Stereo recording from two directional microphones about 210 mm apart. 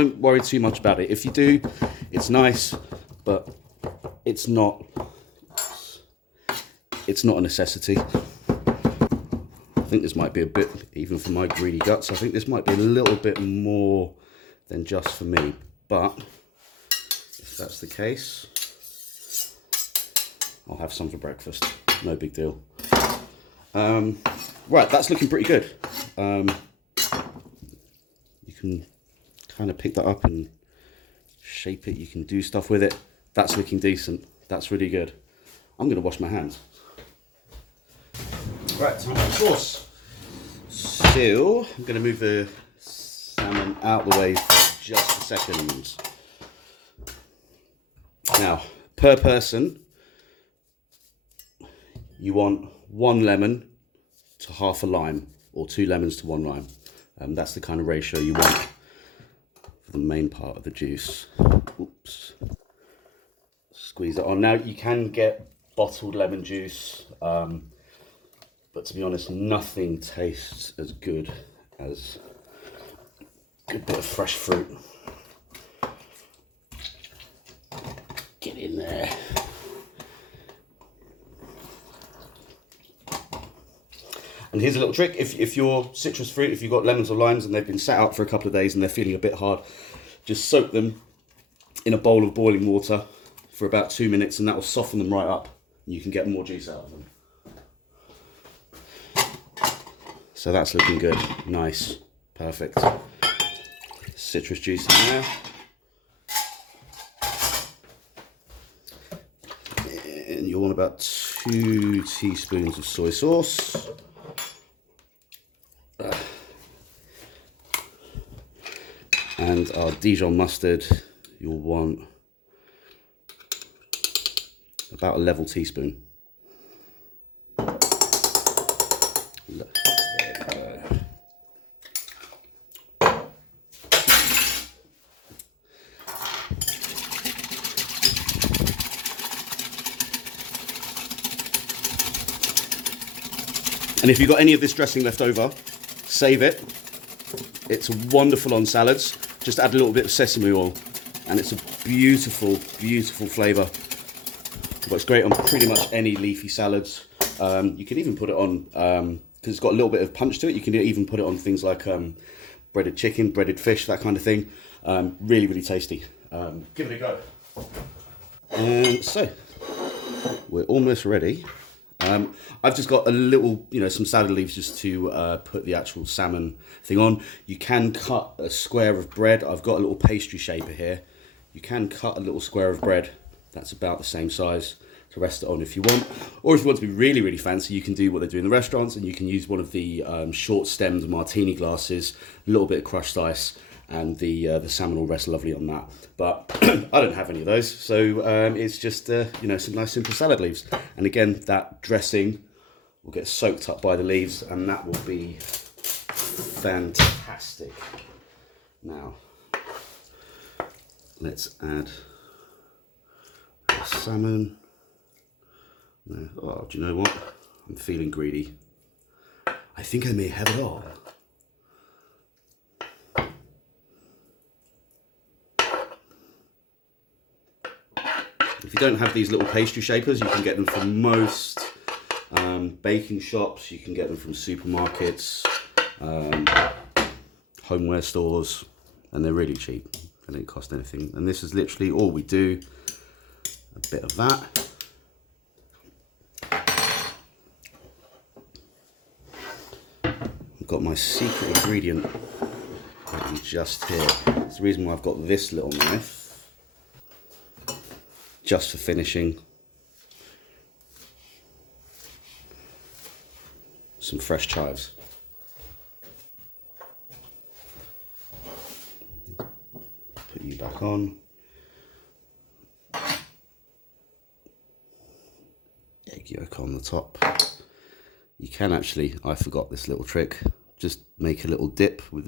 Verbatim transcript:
Don't worry too much about it. If you do, it's nice, but it's not, it's not a necessity. I think this might be a bit, even for my greedy guts, I think this might be a little bit more than just for me. But if that's the case, I'll have some for breakfast. No big deal. Um, right, that's looking pretty good. Um, you can kind of pick that up and shape it. You can do stuff with it. That's looking decent. That's really good. I'm going to wash my hands. Right, time for the sauce. So, I'm going to move the salmon out the way for just a second. Now, per person, you want one lemon to half a lime, or two lemons to one lime. Um, that's the kind of ratio you want for the main part of the juice. Oops. Squeeze it on. Now, you can get bottled lemon juice, um, but to be honest, nothing tastes as good as a good bit of fresh fruit. Get in there. And here's a little trick. If, if your citrus fruit, if you've got lemons or limes and they've been sat out for a couple of days and they're feeling a bit hard, just soak them in a bowl of boiling water for about two minutes and that will soften them right up. And you can get more juice out of them. So that's looking good. Nice. Perfect. Citrus juice in there. And you'll want about two teaspoons of soy sauce. And our Dijon mustard, you'll want about a level teaspoon. There we go. And if you've got any of this dressing left over, save it. It's wonderful on salads. Just add a little bit of sesame oil and it's a beautiful, beautiful flavour. Works great on pretty much any leafy salads. Um, you can even put it on, um, because it's got a little bit of punch to it, you can even put it on things like um, breaded chicken, breaded fish, that kind of thing. Um, really, really tasty. Um, give it a go. And so, we're almost ready. Um, I've just got a little, you know, some salad leaves just to uh, put the actual salmon thing on. You can cut a square of bread. I've got a little pastry shaper here. You can cut a little square of bread. That's about the same size to rest it on if you want. Or if you want to be really, really fancy, you can do what they do in the restaurants and you can use one of the um, short-stemmed martini glasses, a little bit of crushed ice, and the uh, the salmon will rest lovely on that. But I don't have any of those, so um, it's just uh, you know, some nice simple salad leaves. And again, that dressing will get soaked up by the leaves, and that will be fantastic. Now, let's add the salmon. Oh, do you know what? I'm feeling greedy. I think I may have it all. If you don't have these little pastry shapers, you can get them from most um, baking shops. You can get them from supermarkets, um, homeware stores, and they're really cheap. They don't cost anything. And this is literally all we do. A bit of that. I've got my secret ingredient just here. It's the reason why I've got this little knife. Just for finishing. Some fresh chives. Put you back on. Egg yolk on the top. You can actually, I forgot this little trick, just make a little dip with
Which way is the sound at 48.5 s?
40° left (ahead or behind).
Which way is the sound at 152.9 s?
45° left (ahead or behind).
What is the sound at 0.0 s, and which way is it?
Speech, 45° left (ahead or behind).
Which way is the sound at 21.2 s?
45° left (ahead or behind).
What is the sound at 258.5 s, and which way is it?
A man's voice, 40° left (ahead or behind).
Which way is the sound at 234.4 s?
50° left (ahead or behind).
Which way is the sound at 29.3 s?
45° left (ahead or behind).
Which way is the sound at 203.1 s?
30° left (ahead or behind).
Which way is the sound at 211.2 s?
50° left (ahead or behind).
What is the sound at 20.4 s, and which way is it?
Cutlery, 30° left (ahead or behind).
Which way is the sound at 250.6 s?
35° left (ahead or behind).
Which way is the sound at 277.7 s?
50° left (ahead or behind).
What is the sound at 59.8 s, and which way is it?
Speech, 40° left (ahead or behind).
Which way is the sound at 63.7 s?
35° left (ahead or behind).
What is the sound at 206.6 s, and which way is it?
Speech, 40° left (ahead or behind).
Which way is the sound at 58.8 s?
40° left (ahead or behind).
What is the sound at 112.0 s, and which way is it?
Speech, 40° left (ahead or behind).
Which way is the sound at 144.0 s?
40° left (ahead or behind).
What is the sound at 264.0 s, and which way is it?
Speech, 35° left (ahead or behind).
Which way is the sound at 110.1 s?
40° left (ahead or behind).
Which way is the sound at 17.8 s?
50° left (ahead or behind).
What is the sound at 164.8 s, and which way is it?
Speech, 35° left (ahead or behind).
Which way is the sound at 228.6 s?
50° left (ahead or behind).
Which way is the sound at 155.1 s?
40° left (ahead or behind).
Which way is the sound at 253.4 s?
45° left (ahead or behind).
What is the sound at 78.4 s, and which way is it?
Speech, 10° left (ahead or behind).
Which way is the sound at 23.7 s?
45° left (ahead or behind).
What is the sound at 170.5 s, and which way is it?
Speech, 40° left (ahead or behind).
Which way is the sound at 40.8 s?
40° left (ahead or behind).